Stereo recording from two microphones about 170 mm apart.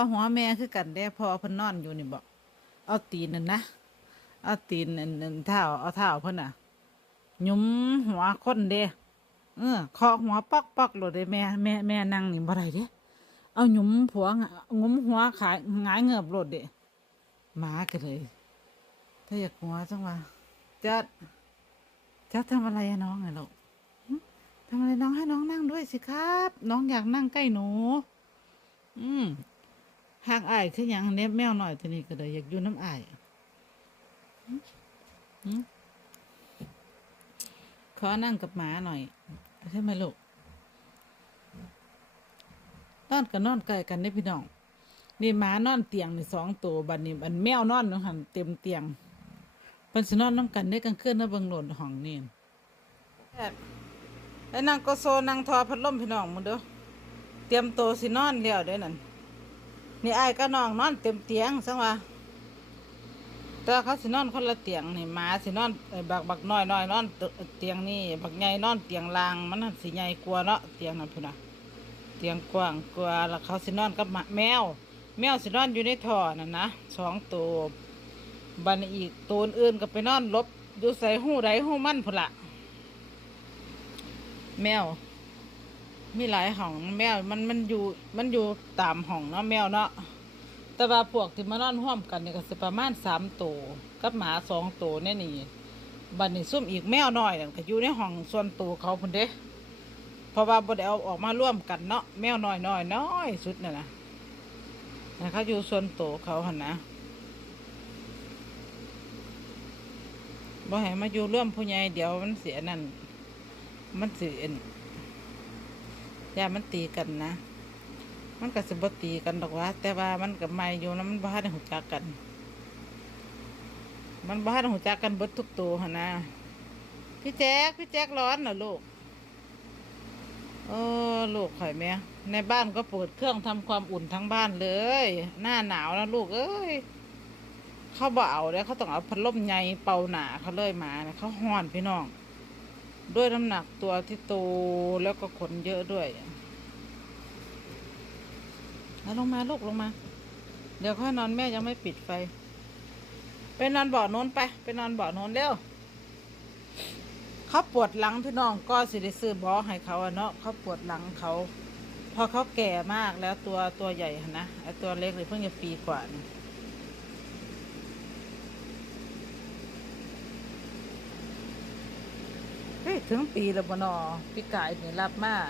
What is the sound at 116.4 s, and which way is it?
Speech, 10° right (ahead or behind).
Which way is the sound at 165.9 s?
5° left (ahead or behind).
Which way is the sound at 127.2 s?
20° right (ahead or behind).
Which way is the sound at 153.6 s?
10° right (ahead or behind).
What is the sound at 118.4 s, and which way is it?
Speech, 10° right (ahead or behind).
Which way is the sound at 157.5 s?
10° right (ahead or behind).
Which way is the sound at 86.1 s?
10° right (ahead or behind).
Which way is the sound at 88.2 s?
10° right (ahead or behind).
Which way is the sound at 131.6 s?
15° right (ahead or behind).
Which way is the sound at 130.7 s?
15° right (ahead or behind).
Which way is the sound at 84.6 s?
10° right (ahead or behind).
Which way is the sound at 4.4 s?
15° left (ahead or behind).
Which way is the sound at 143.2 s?
15° right (ahead or behind).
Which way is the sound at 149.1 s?
10° right (ahead or behind).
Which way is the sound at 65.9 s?
15° right (ahead or behind).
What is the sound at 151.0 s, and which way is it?
A woman's voice, 10° right (ahead or behind).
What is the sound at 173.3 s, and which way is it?
Speech, 15° right (ahead or behind).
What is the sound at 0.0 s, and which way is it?
Speech, 25° left (ahead or behind).